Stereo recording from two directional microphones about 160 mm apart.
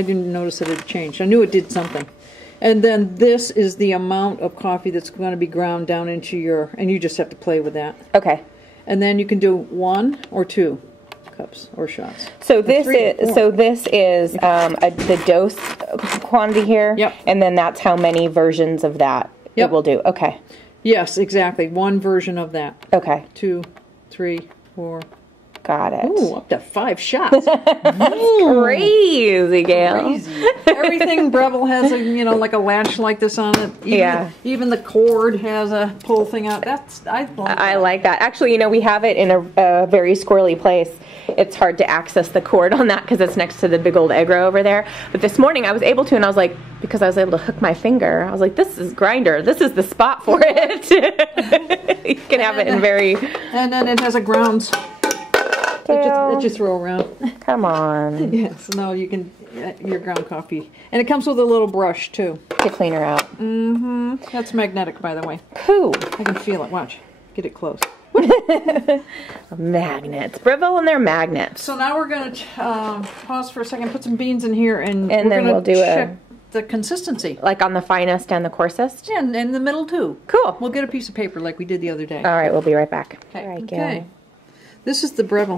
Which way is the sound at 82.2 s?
5° right (ahead or behind).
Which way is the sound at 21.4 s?
10° left (ahead or behind).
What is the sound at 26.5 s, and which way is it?
Speech, 10° left (ahead or behind).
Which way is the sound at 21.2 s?
20° left (ahead or behind).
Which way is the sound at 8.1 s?
5° right (ahead or behind).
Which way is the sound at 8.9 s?
15° left (ahead or behind).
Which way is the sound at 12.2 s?
5° right (ahead or behind).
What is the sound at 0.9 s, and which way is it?
A woman's voice, 10° left (ahead or behind).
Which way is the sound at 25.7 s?
5° right (ahead or behind).